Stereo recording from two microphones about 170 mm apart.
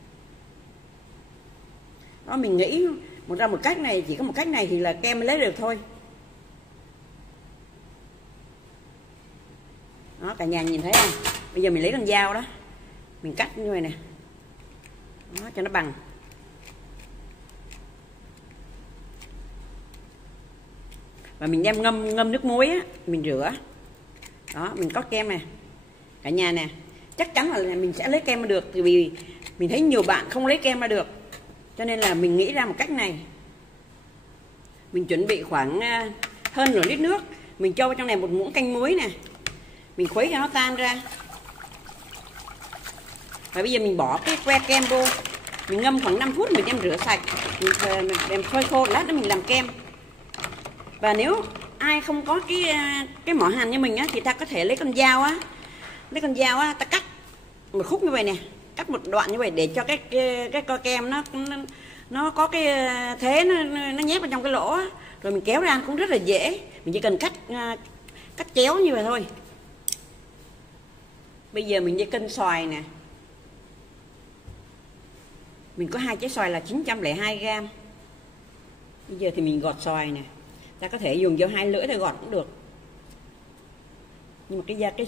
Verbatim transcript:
Đó, mình nghĩ một ra một cách này, chỉ có một cách này thì là kem mới lấy được thôi. Đó, cả nhà nhìn thấy không? Bây giờ mình lấy con dao đó, mình cắt như vậy nè. Đó, cho nó bằng. Và mình đem ngâm ngâm nước muối á, mình rửa. Đó, mình có kem nè. Cả nhà nè, chắc chắn là mình sẽ lấy kem ra được, vì mình thấy nhiều bạn không lấy kem ra được. Cho nên là mình nghĩ ra một cách này. Mình chuẩn bị khoảng hơn nửa lít nước, mình cho vào trong này một muỗng canh muối nè. Mình khuấy cho nó tan ra. Và bây giờ mình bỏ cái que kem vô. Mình ngâm khoảng năm phút, mình đem rửa sạch, mình đem phơi khô, lát nữa mình làm kem. Và nếu ai không có cái cái mỏ hành như mình á, thì ta có thể lấy con dao á, lấy con dao á, ta cắt một khúc như vậy nè, cắt một đoạn như vậy để cho cái cái, cái coi kem nó, nó nó có cái thế nó nó nhét vào trong cái lỗ á, rồi mình kéo ra cũng rất là dễ. Mình chỉ cần cắt cắt chéo như vậy thôi. Bây giờ mình đi cân xoài nè. Mình có hai trái xoài là chín trăm lẻ hai gam. Bây giờ thì mình gọt xoài nè. Ta có thể dùng dao hai lưỡi để gọt cũng được. Nhưng mà cái da cái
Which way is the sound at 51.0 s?
Centre (ahead or behind).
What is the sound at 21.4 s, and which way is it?
A woman's voice, 10° left (ahead or behind).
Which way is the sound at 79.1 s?
35° left (ahead or behind).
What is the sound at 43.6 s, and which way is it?
Speech, centre (ahead or behind).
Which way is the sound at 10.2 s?
15° left (ahead or behind).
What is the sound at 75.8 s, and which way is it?
A woman's voice, centre (ahead or behind).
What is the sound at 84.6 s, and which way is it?
A woman's voice, 40° left (ahead or behind).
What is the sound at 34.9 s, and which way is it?
A woman's voice, centre (ahead or behind).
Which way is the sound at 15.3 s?
10° left (ahead or behind).